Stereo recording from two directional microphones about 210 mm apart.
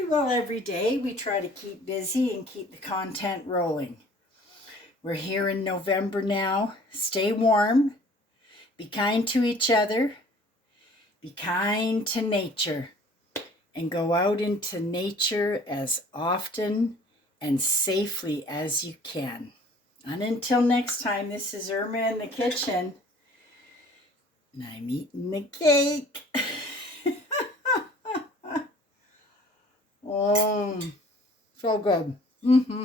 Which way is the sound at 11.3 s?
25° left (ahead or behind).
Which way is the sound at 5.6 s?
25° left (ahead or behind).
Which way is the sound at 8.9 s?
25° left (ahead or behind).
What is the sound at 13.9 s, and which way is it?
Speech, 20° left (ahead or behind).